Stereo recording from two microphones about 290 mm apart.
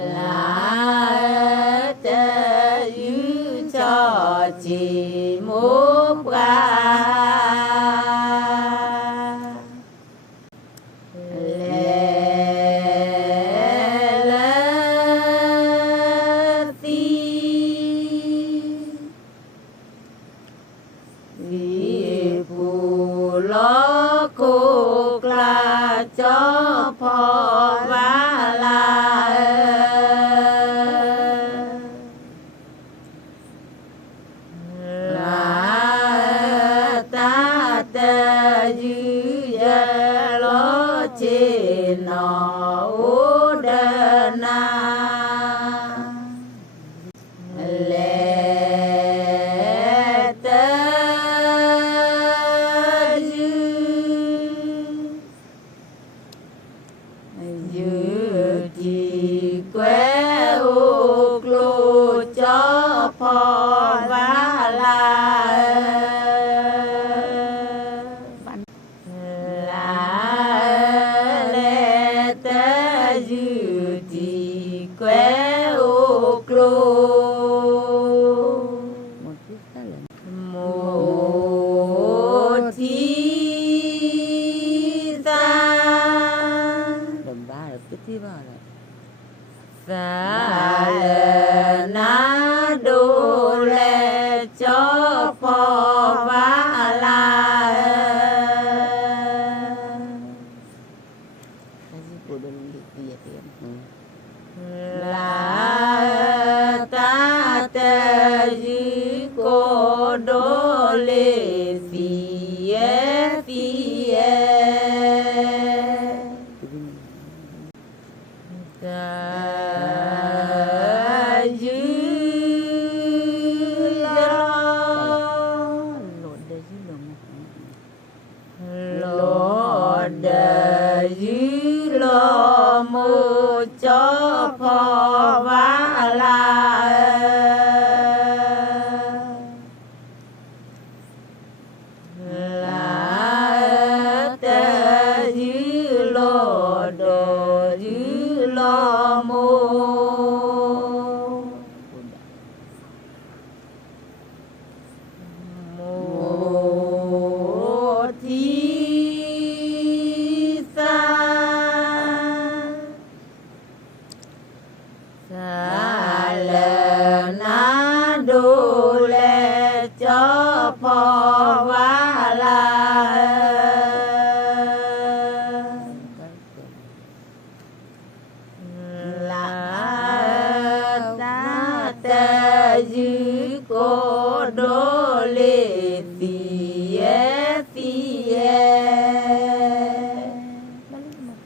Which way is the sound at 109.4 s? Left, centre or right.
Centre.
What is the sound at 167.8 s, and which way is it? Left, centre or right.
Mantra, left.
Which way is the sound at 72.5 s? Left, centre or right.
Centre.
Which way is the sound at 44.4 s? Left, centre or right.
Centre.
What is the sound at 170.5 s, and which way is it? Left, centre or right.
Chant, centre.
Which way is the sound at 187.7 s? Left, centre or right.
Left.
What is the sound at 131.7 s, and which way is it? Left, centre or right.
Music, centre.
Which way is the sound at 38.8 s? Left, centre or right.
Left.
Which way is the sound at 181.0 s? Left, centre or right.
Centre.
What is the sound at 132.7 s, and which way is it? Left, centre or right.
Mantra, centre.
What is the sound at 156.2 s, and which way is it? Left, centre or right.
Music, centre.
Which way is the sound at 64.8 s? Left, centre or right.
Centre.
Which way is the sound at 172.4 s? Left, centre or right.
Centre.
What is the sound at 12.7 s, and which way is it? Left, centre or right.
Chant, centre.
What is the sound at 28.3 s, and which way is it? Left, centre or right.
Music, centre.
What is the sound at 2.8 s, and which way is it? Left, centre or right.
Music, left.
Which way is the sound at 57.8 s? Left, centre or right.
Left.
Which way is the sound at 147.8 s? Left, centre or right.
Left.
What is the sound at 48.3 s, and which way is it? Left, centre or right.
Music, centre.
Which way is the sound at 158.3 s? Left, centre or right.
Left.